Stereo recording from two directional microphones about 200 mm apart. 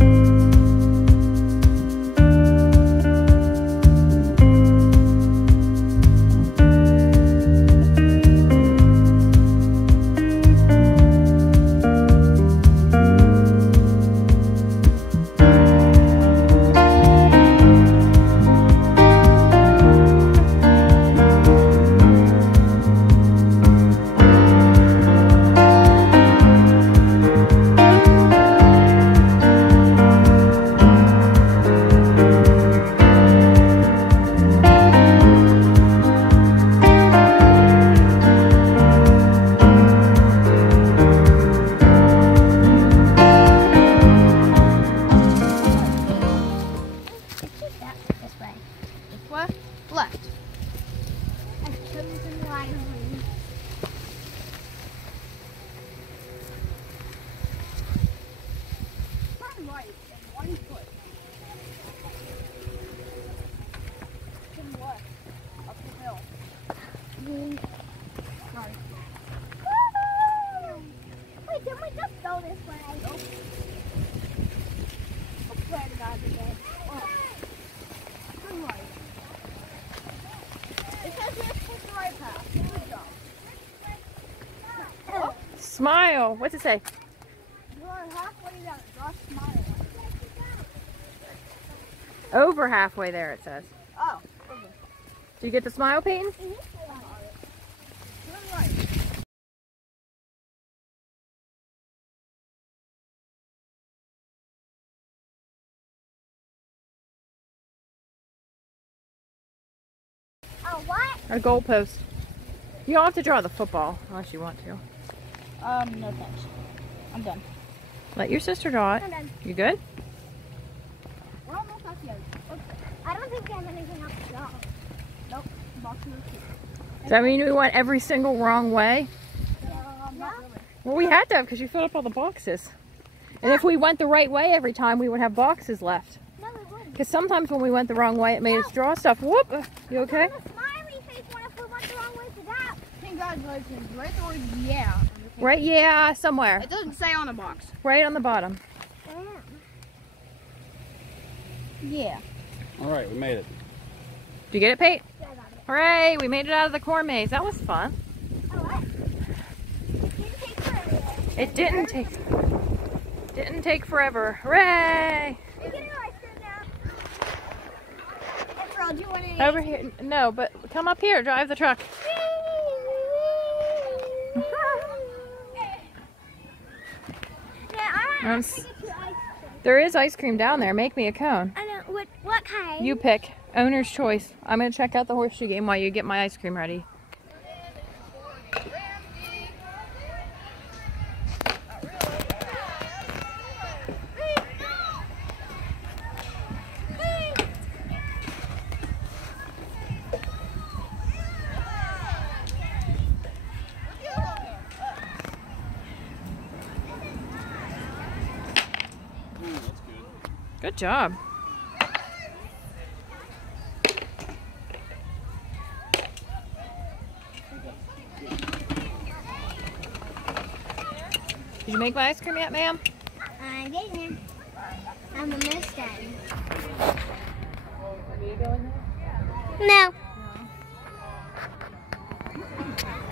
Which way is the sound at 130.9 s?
10° right (ahead or behind).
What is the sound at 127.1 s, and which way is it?
Speech, 10° right (ahead or behind).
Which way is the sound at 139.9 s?
20° right (ahead or behind).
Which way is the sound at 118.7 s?
Centre (ahead or behind).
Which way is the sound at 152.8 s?
35° left (ahead or behind).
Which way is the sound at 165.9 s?
Centre (ahead or behind).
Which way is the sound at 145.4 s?
20° right (ahead or behind).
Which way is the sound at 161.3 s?
Centre (ahead or behind).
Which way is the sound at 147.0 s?
5° left (ahead or behind).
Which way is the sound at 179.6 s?
10° right (ahead or behind).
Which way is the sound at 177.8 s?
Centre (ahead or behind).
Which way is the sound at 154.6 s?
5° right (ahead or behind).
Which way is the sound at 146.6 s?
20° left (ahead or behind).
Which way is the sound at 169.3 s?
5° left (ahead or behind).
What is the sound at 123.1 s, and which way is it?
Speech, centre (ahead or behind).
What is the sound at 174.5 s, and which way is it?
Music, 5° right (ahead or behind).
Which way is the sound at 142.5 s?
Centre (ahead or behind).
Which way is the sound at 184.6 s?
15° right (ahead or behind).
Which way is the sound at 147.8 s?
15° right (ahead or behind).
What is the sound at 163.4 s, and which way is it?
Speech, 5° right (ahead or behind).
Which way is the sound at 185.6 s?
5° right (ahead or behind).